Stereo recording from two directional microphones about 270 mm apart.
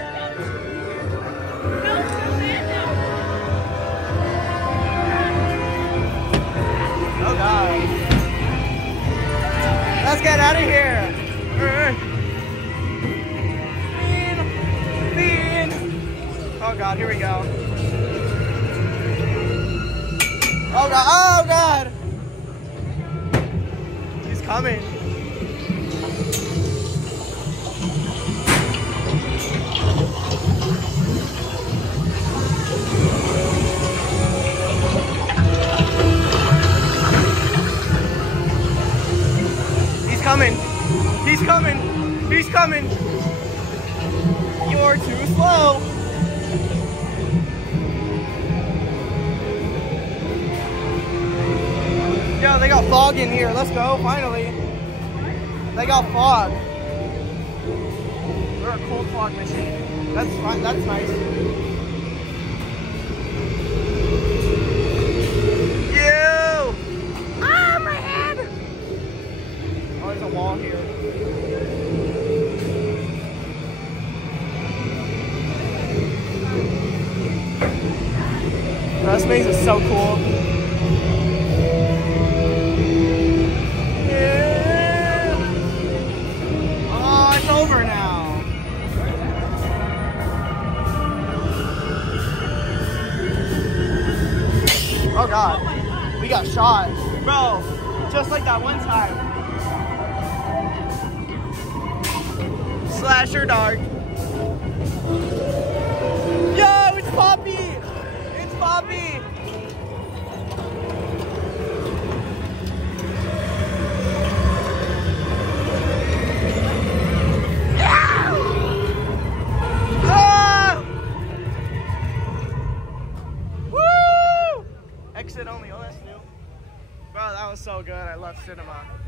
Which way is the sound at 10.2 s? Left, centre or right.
Centre.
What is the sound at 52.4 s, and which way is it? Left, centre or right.
Speech, right.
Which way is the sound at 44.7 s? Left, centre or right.
Right.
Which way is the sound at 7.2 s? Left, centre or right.
Right.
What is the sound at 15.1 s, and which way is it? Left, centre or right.
Music, right.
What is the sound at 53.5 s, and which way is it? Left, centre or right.
Speech, centre.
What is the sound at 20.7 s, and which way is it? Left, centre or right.
Music, centre.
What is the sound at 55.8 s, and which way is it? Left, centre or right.
Speech, right.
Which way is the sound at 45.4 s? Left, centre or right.
Right.